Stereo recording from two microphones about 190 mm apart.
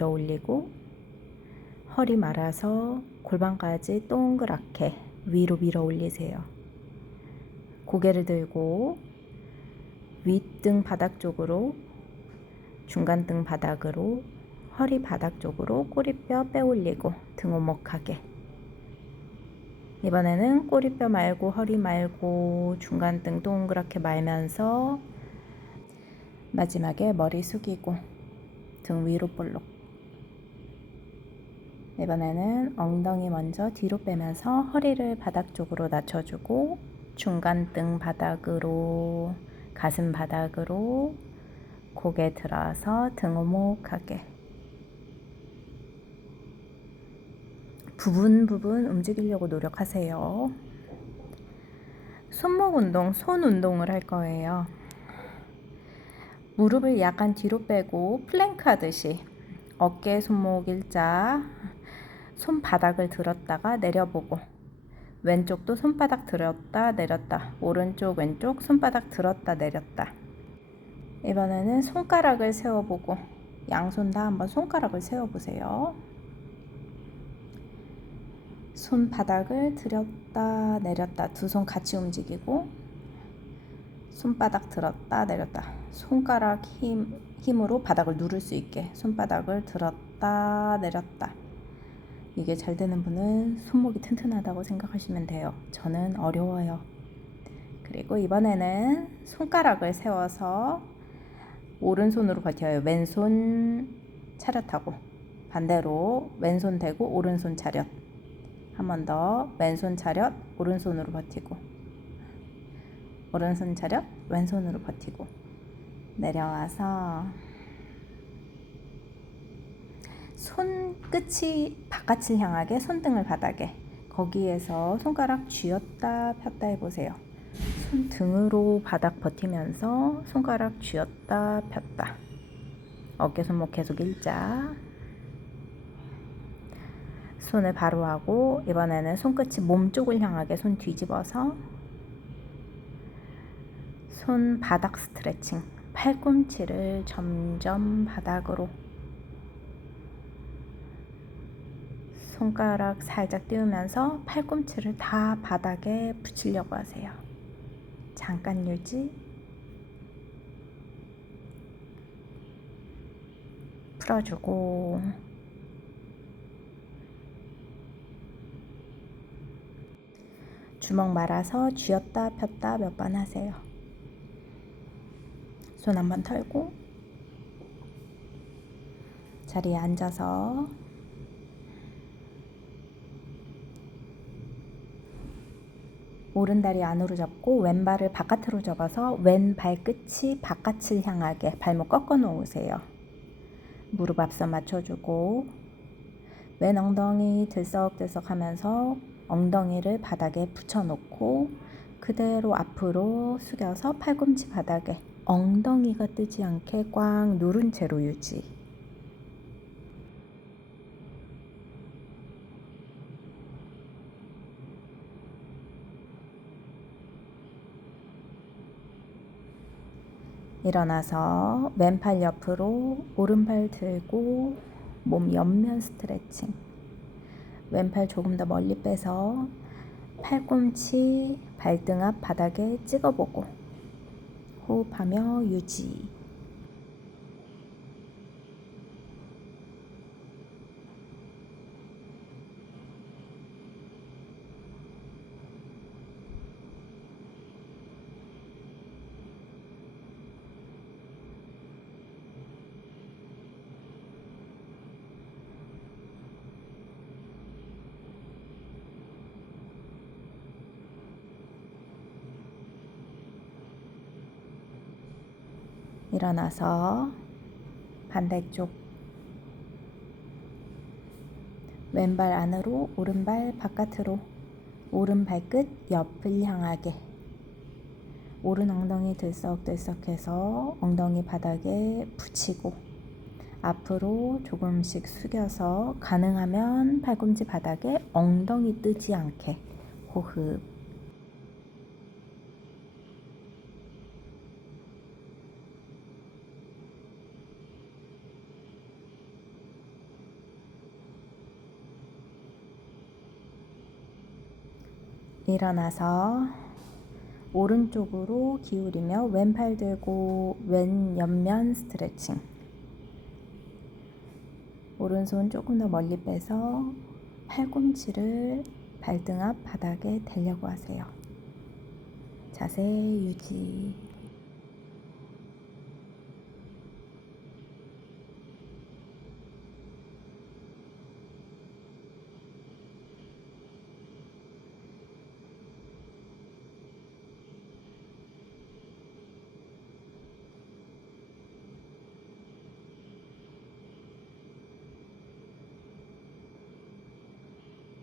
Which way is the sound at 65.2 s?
10° left (ahead or behind).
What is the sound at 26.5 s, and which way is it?
A woman's voice, 15° left (ahead or behind).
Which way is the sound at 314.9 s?
20° left (ahead or behind).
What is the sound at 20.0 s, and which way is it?
A woman's voice, 15° left (ahead or behind).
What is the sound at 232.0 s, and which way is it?
Speech, 15° left (ahead or behind).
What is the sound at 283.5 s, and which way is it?
A woman's voice, 15° left (ahead or behind).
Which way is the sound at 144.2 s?
5° left (ahead or behind).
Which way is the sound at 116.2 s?
15° left (ahead or behind).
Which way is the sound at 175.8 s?
15° left (ahead or behind).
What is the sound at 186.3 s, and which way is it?
A woman's voice, 15° left (ahead or behind).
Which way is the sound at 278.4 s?
15° left (ahead or behind).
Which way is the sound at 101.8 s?
10° left (ahead or behind).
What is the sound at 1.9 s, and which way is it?
A woman's voice, 15° left (ahead or behind).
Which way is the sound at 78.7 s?
15° left (ahead or behind).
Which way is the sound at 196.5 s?
15° left (ahead or behind).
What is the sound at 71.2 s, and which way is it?
A woman's voice, 10° left (ahead or behind).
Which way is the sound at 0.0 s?
15° left (ahead or behind).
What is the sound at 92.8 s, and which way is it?
A woman's voice, 15° left (ahead or behind).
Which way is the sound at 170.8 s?
10° left (ahead or behind).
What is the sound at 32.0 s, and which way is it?
A woman's voice, 15° left (ahead or behind).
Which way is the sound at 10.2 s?
15° left (ahead or behind).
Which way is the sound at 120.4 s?
10° left (ahead or behind).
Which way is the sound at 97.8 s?
10° left (ahead or behind).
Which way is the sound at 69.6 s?
15° left (ahead or behind).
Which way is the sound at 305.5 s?
15° left (ahead or behind).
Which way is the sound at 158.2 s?
10° left (ahead or behind).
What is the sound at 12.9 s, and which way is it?
A woman's voice, 15° left (ahead or behind).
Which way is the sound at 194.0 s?
10° left (ahead or behind).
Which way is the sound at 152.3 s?
10° left (ahead or behind).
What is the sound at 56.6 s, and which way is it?
A woman's voice, 15° left (ahead or behind).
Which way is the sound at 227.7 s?
15° left (ahead or behind).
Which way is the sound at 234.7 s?
15° left (ahead or behind).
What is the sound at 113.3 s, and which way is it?
A woman's voice, 10° left (ahead or behind).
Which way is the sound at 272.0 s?
15° left (ahead or behind).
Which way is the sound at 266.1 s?
15° left (ahead or behind).